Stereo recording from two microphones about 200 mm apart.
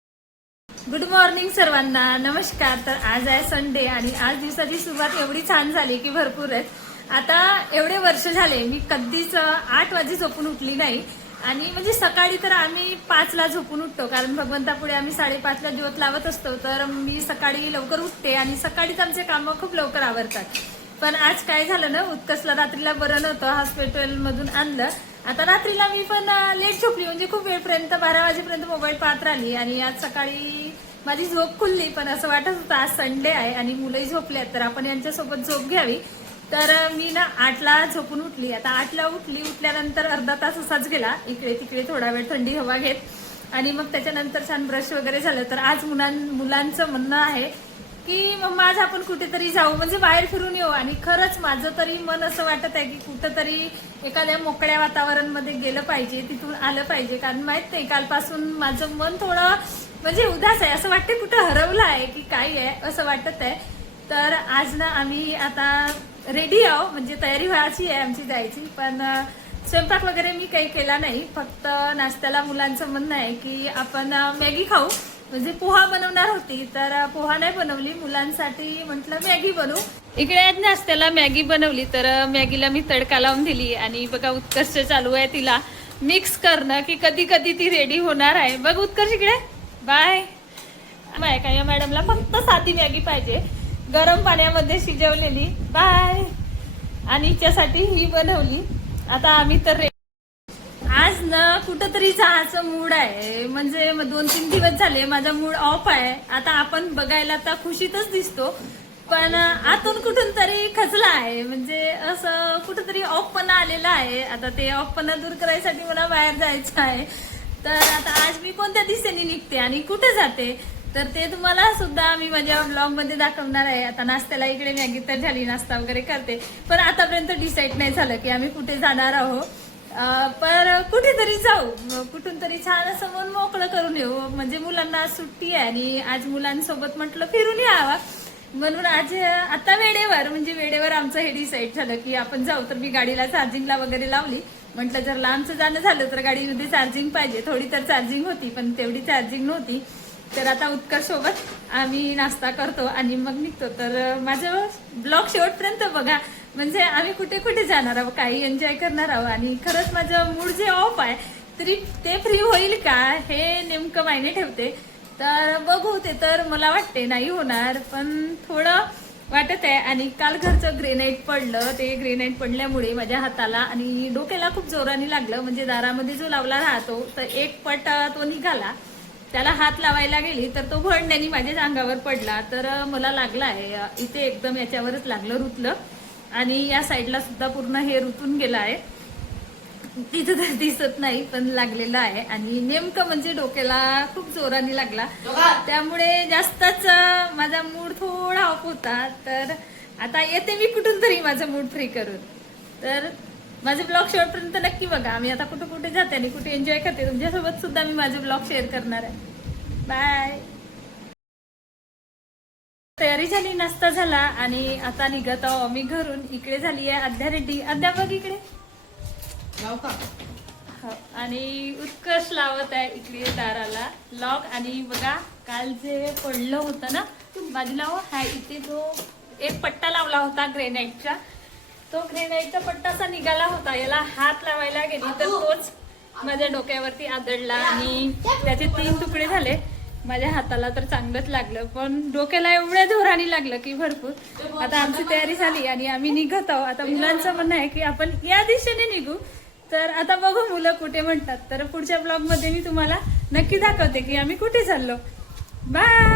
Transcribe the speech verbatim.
Good morning सर्वांना, नमस्कार. तर आज आहे संडे आणि आज दिवसाची सुरुवात एवढी छान झाली की भरपूर आहे. आता एवढे वर्ष झाले मी कधीच आठ वाजे झोपून उठली नाही. आणि म्हणजे सकाळी तर आम्ही पाचला झोपून उठतो, कारण भगवंतापुढे आम्ही साडेपाचला ज्योत लावत असतो. तर मी सकाळी लवकर उठते आणि सकाळीच आमचे कामं खूप लवकर आवरतात. पण आज काय झालं ना, उत्कर्षला रात्रीला बरं नव्हतं, हॉस्पिटलमधून आणलं. आता रात्रीला मी पण लेट झोपली, म्हणजे खूप वेळपर्यंत बारा वाजेपर्यंत मोबाईल पाहत राहिली. आणि आज सकाळी माझी झोप खुलली, पण असं वाटत होतं आज संडे आहे आणि मुलंही झोपले तर आपण यांच्यासोबत झोप घ्यावी. तर मी ना आठला झोपून उठली. आता आठला उठली, उठल्यानंतर अर्धा तास असाच गेला, इकडे तिकडे थोडा वेळ थंडी हवा घेत. आणि मग त्याच्यानंतर छान ब्रश वगैरे झालं. तर आज मुलां मुलांचं म्हणणं आहे की मम्मा आज आपण कुठेतरी जाऊ, म्हणजे बाहेर फिरून येऊ. आणि खरंच माझं तरी मन असं वाटत आहे की कुठंतरी एखाद्या मोकळ्या वातावरणमध्ये गेलं पाहिजे, तिथून आलं पाहिजे. कारण माहित नाही, कालपासून माझं मन थोडं म्हणजे उदास आहे, असं वाटतं कुठं हरवलं आहे की काय आहे असं वाटत आहे. तर आज ना आम्ही आता रेडी आहो, म्हणजे तयारी व्हायची आहे आमची जायची. पण स्वयंपाक वगैरे मी काही केला नाही, फक्त नाश्त्याला मुलांचं म्हणणं आहे की आपण मॅगी खाऊ. म्हणजे पोहा बनवणार होती तर पोहा नाही बनवली, मुलांसाठी म्हटलं मॅगी बनवू. इकडे आज नाश्त्याला मॅगी बनवली. तर मॅगीला मी तडका लावून दिली आणि बघा उत्कर्ष चालू आहे तिला मिक्स करणं की कधी कधी ती रेडी होणार आहे. बघ उत्कर्ष इकडे बाय बाय. काय या मॅडमला फक्त साधी मॅगी पाहिजे, गरम पाण्यामध्ये शिजवलेली. बाय. आणि हिच्यासाठी ही बनवली. आता आम्ही तर आज ना कुठंतरी जायचं मूड आहे, म्हणजे दोन तीन दिवस झाले माझा मूड ऑफ आहे. आता आपण बघायला तर खुशीतच दिसतो, पण आतून कुठून तरी खचला आहे, म्हणजे असं कुठंतरी ऑफपणा आलेला आहे. आता ते ऑफपणा दूर करायसाठी मला बाहेर जायचं आहे. तर आता आज मी कोणत्या दिशेने निघते आणि कुठे जाते तर ते तुम्हाला सुद्धा मी माझ्या ब्लॉग मध्ये दाखवणार आहे. आता नाश्त्याला इकडे मॅगी तर झाली, नाश्ता वगैरे करते, पण आतापर्यंत डिसाईड नाही झालं की आम्ही कुठे जाणार आहोत. पण कुठेतरी जाऊ, कुठून तरी छान असं मन मोकळं करून येऊ. म्हणजे मुलांना सुट्टी आहे आणि आज मुलांसोबत म्हटलं फिरून यावा, म्हणून आज आता वेळेवर म्हणजे वेळेवर आमचं हे डिसाईड झालं की आपण जाऊ. तर मी गाडीला चार्जिंगला वगैरे लावली, म्हटलं जर लांबचं जाणं झालं तर गाडीमध्ये चार्जिंग पाहिजे. थोडी तर चार्जिंग होती पण तेवढी चार्जिंग नव्हती. तर आता उत्कर्ष सोबत आम्ही नाश्ता करतो आणि मग निघतो. तर माझं ब्लॉग शेवटपर्यंत बघा, म्हणजे आम्ही कुठे कुठे जाणार आहोत, काही एन्जॉय करणार आहोत. आणि खरंच माझं मूड जे ऑफ आहे तरी ते फ्री होईल का हे नेमकं मायने ठेवते. तर बघू, ते तर मला वाटते नाही होणार, पण थोडं वाटत आहे. आणि काल घरचं ग्रेनाईट पडलं, ते ग्रेनाईट पडल्यामुळे माझ्या हाताला आणि डोक्याला खूप जोराने लागलं. म्हणजे दारामध्ये जो लावला राहतो तर एक पट तो निघाला, त्याला हात लावायला गेली तर तो भडण्याने माझ्याच अंगावर पडला. तर मला लागला आहे इथे, एकदम याच्यावरच लागलं, रुतलं. आणि या साईडला सुद्धा पूर्ण हे रुतून गेलं आहे, तिथं तर दिसत नाही पण लागलेलं आहे. आणि नेमकं म्हणजे डोक्याला खूप जोराने लागला, त्यामुळे जास्तच माझा मूड थोडा ऑफ होता. तर आता येते मी कुठून तरी माझा मूड फ्री करून. तर माझे ब्लॉग शेवटपर्यंत नक्की बघा. आम्ही आता कुठे कुठे जाते आणि कुठे एन्जॉय करते, तुमच्यासोबत सुद्धा मी माझे ब्लॉग शेअर करणार आहे. बाय. तयारी झाली, नाश्ता झाला आणि आता निघत आहो आम्ही घरून. इकडे झाली आहे अद्या रेड्डी. अद्या बघ इकडे. आणि उत्कर्ष लावत आहे इकडे दाराला लॉक. आणि बघा काल जे पडलं होतं ना बाजूला, हा इथे जो एक पट्टा लावला होता ग्रेनाईटचा, तो ग्रेनाईटचा पट्टा असा निघाला होता. याला हात लावायला गेली तर तोच माझ्या डोक्यावरती आदळला आणि त्याचे तीन तुकडे झाले. माझ्या हाताला तर चांगलंच लागलं, पण डोक्याला एवढ्या जोराने लागलं की भरपूर. आता आमची तयारी झाली आणि आम्ही निघत आहोत. आता मुलांचं म्हणणं आहे की आपण या दिशेने निघू. तर आता बघू मुलं कुठे म्हणतात. तर पुढच्या ब्लॉग मध्ये मी तुम्हाला नक्की दाखवते की आम्ही कुठे चाललो. बाय.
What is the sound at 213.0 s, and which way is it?
A woman's voice, 10° left (ahead or behind).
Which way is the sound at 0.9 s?
10° left (ahead or behind).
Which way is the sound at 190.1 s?
10° left (ahead or behind).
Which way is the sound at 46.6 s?
15° left (ahead or behind).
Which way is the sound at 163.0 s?
10° left (ahead or behind).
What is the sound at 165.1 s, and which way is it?
A woman's voice, 15° left (ahead or behind).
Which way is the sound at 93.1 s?
10° left (ahead or behind).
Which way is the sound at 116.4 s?
15° left (ahead or behind).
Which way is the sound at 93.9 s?
15° left (ahead or behind).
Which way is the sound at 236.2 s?
5° left (ahead or behind).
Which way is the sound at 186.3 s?
10° left (ahead or behind).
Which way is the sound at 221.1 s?
5° left (ahead or behind).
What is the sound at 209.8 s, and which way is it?
Child singing, 10° left (ahead or behind).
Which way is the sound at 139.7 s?
10° left (ahead or behind).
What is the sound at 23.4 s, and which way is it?
A woman's voice, 15° left (ahead or behind).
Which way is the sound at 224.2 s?
5° left (ahead or behind).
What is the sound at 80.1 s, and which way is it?
A woman's voice, centre (ahead or behind).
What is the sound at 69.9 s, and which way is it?
A woman's voice, 10° left (ahead or behind).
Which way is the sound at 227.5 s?
Centre (ahead or behind).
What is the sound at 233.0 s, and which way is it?
A woman's voice, 5° left (ahead or behind).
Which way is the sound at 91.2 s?
5° left (ahead or behind).